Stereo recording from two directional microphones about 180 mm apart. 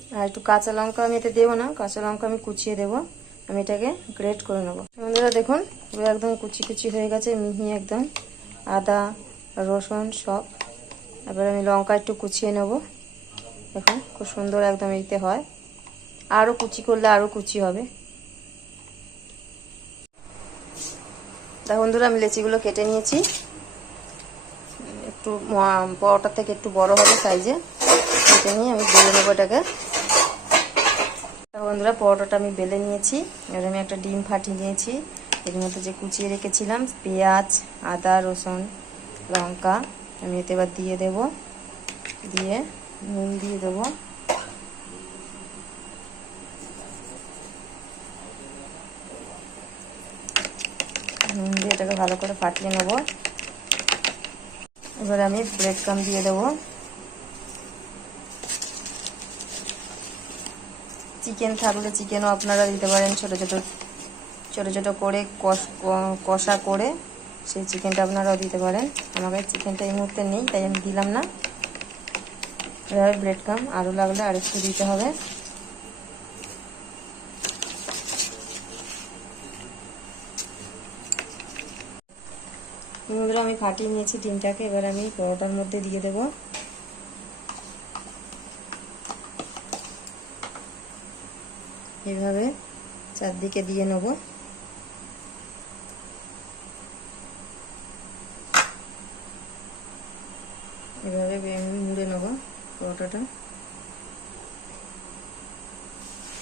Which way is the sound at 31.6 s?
5° right (ahead or behind).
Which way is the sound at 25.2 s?
Centre (ahead or behind).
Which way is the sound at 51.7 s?
Centre (ahead or behind).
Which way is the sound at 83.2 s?
35° left (ahead or behind).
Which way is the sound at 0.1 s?
Centre (ahead or behind).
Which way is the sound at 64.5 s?
Centre (ahead or behind).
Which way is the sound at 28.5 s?
Centre (ahead or behind).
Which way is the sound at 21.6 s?
Centre (ahead or behind).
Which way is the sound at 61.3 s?
Centre (ahead or behind).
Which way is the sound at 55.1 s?
5° left (ahead or behind).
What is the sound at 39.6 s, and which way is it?
Speech, centre (ahead or behind).